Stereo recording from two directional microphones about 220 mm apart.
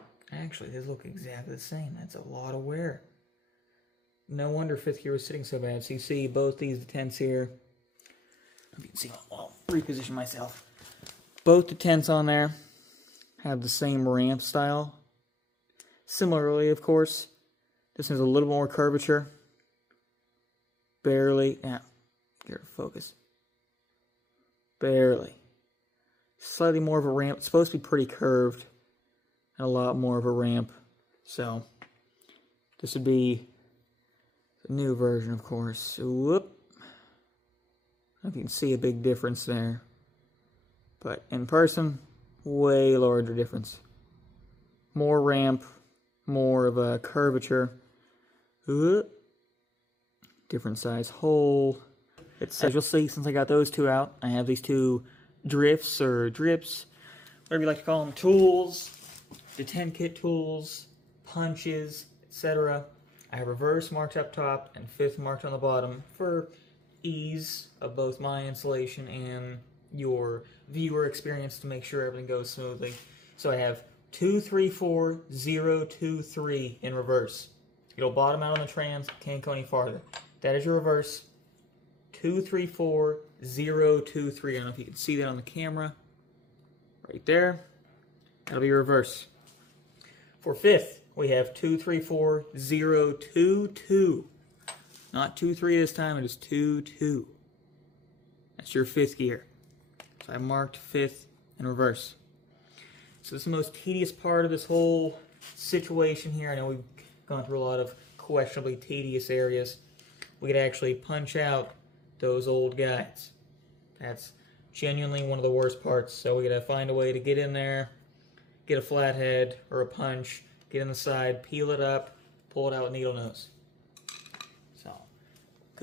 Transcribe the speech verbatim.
Actually, they look exactly the same. That's a lot of wear. No wonder fifth gear was sitting so bad. So you see both these detents here. If you can see, I'll reposition myself. Both detents on there have the same ramp style. Similarly, of course, this has a little more curvature. Barely. Yeah, get her focus. Barely. Slightly more of a ramp. It's supposed to be pretty curved. And a lot more of a ramp. So, this would be the new version, of course. Whoop. I don't know if you can see a big difference there. But in person, way larger difference. More ramp. More of a curvature. Whoop. Different size hole. It's, as you'll see, since I got those two out, I have these two drifts or drips, whatever you like to call them, tools, detent kit tools, punches, et cetera. I have reverse marked up top and fifth marked on the bottom for ease of both my installation and your viewer experience to make sure everything goes smoothly. So I have two three four zero two three in reverse. It'll bottom out on the trans, can't go any farther. That is your reverse. two three four zero two three. I don't know if you can see that on the camera. Right there. That'll be reverse. For fifth, we have two three four zero two two. Not two three this time, it is two two. That's your fifth gear. So I marked fifth in reverse. So this is the most tedious part of this whole situation here. I know we've gone through a lot of questionably tedious areas. We could actually punch out those old guides. That's genuinely one of the worst parts. So we gotta find a way to get in there, get a flathead or a punch, get in the side, peel it up, pull it out with needle nose.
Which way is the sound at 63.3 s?
50° left (ahead or behind).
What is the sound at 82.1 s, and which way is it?
Speech, 45° left (ahead or behind).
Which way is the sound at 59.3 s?
40° left (ahead or behind).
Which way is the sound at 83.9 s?
55° left (ahead or behind).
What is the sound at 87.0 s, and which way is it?
Speech, 55° left (ahead or behind).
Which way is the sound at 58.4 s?
20° left (ahead or behind).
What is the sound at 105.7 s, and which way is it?
Speech, 45° left (ahead or behind).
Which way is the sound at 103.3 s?
55° left (ahead or behind).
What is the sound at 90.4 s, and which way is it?
Speech, 45° left (ahead or behind).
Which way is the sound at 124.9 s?
45° left (ahead or behind).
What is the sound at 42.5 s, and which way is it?
Speech, 15° left (ahead or behind).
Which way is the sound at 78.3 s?
40° left (ahead or behind).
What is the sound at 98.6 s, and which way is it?
Speech, 55° left (ahead or behind).